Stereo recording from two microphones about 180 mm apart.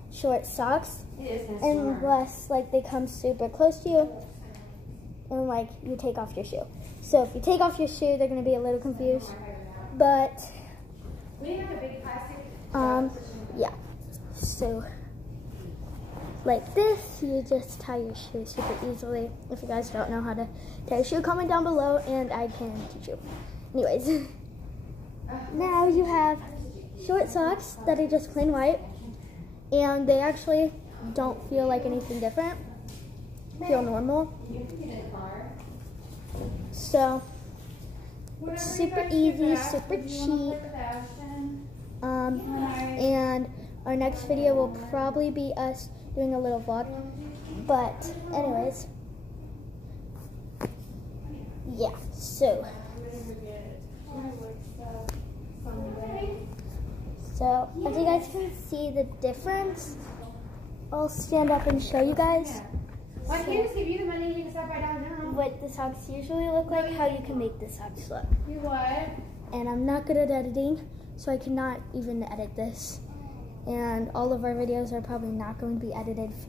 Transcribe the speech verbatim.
short socks, unless like they come super close to you and like you take off your shoe. So if you take off your shoe, they're gonna be a little confused. But um, yeah. So like this, you just tie your shoe super easily. If you guys don't know how to tie your shoe, comment down below and I can teach you. Anyways, now you have short socks that are just plain white, and they actually don't feel like anything different, feel normal. So it's super easy, super cheap. Um, and our next video will probably be us doing a little vlog. But anyways, yeah, so So as you guys can see the difference, I'll stand up and show you guys. Why can't I just give you the money and you can stop right down now? What the socks usually look like, how you can make the socks look. You what? And I'm not good at editing, so I cannot even edit this. And all of our videos are probably not going to be edited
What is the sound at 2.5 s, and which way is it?
A woman's voice, 5° left (ahead or behind).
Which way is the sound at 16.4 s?
10° left (ahead or behind).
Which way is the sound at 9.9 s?
10° left (ahead or behind).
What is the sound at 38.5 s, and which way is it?
A woman's voice, 5° left (ahead or behind).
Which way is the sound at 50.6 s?
10° left (ahead or behind).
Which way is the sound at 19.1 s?
5° left (ahead or behind).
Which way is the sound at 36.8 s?
5° left (ahead or behind).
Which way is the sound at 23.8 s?
Centre (ahead or behind).